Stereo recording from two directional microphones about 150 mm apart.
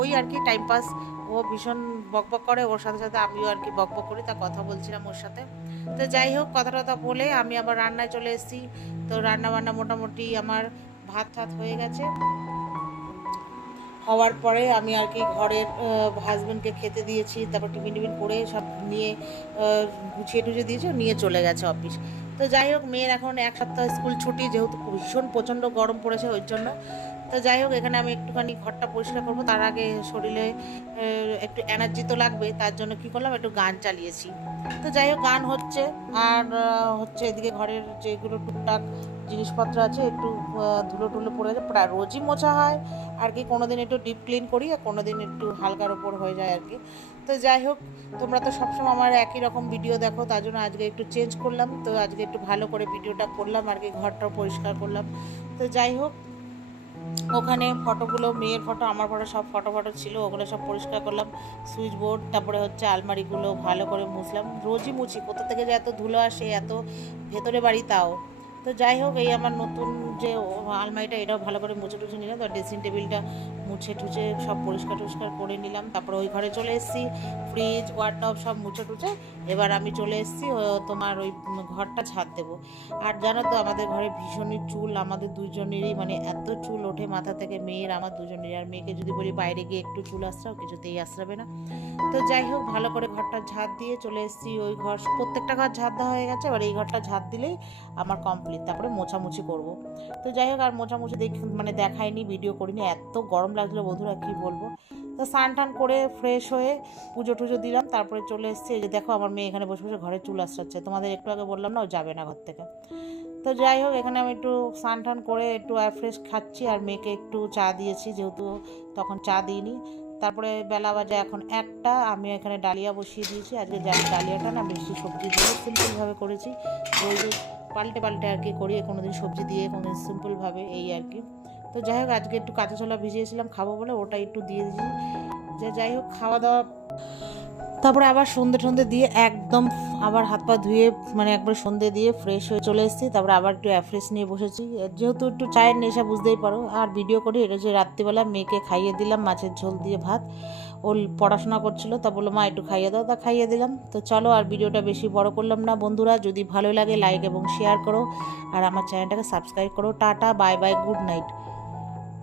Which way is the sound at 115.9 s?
45° right (ahead or behind).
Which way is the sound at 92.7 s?
50° right (ahead or behind).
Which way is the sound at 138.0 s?
65° right (ahead or behind).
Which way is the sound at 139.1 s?
55° right (ahead or behind).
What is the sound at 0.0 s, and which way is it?
Music, 65° right (ahead or behind).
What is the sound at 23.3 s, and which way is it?
Speech, 55° right (ahead or behind).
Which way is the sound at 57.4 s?
45° right (ahead or behind).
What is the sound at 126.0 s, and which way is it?
A woman's voice, 50° right (ahead or behind).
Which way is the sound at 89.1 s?
50° right (ahead or behind).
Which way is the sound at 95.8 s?
45° right (ahead or behind).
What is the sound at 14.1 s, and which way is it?
A woman's voice, 40° right (ahead or behind).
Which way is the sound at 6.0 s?
60° right (ahead or behind).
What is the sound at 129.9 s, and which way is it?
Music, 45° right (ahead or behind).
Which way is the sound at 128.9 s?
40° right (ahead or behind).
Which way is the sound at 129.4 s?
60° right (ahead or behind).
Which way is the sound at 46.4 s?
55° right (ahead or behind).